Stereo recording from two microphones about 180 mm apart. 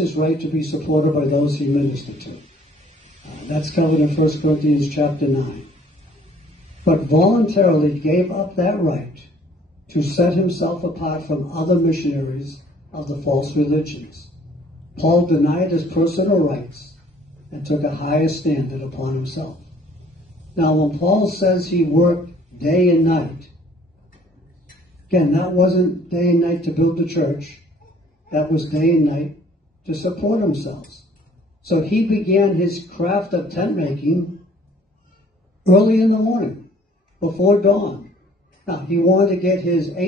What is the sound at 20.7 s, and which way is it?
A man's voice, 60° left (ahead or behind).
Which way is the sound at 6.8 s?
60° left (ahead or behind).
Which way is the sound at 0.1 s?
60° left (ahead or behind).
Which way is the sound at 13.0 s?
60° left (ahead or behind).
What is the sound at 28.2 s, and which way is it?
A man's voice, 60° left (ahead or behind).